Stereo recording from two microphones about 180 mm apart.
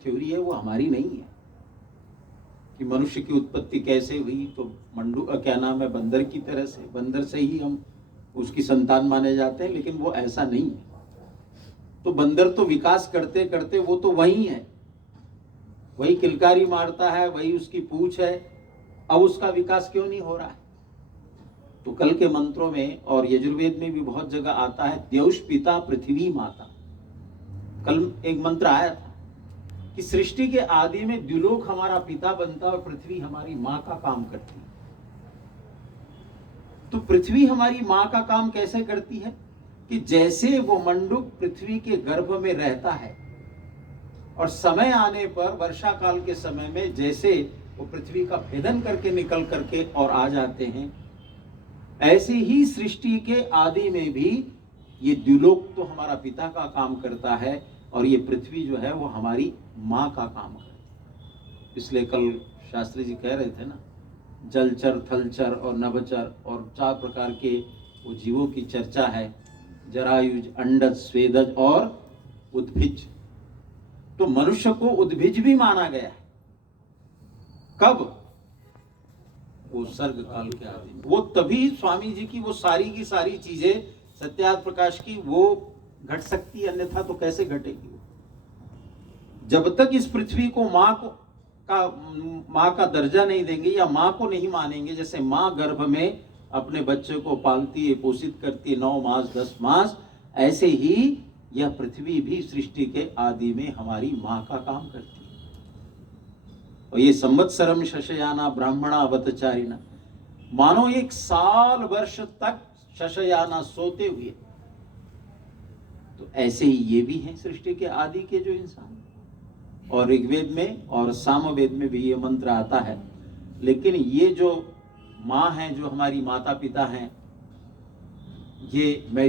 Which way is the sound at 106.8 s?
65° right (ahead or behind).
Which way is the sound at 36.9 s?
60° right (ahead or behind).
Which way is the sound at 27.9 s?
60° right (ahead or behind).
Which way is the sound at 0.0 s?
60° right (ahead or behind).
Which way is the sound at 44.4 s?
60° right (ahead or behind).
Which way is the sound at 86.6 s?
55° right (ahead or behind).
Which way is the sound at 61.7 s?
60° right (ahead or behind).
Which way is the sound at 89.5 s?
55° right (ahead or behind).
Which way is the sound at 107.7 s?
65° right (ahead or behind).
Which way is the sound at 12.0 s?
60° right (ahead or behind).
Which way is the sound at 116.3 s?
65° right (ahead or behind).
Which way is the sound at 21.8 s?
60° right (ahead or behind).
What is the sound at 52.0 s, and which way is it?
A man's voice, 60° right (ahead or behind).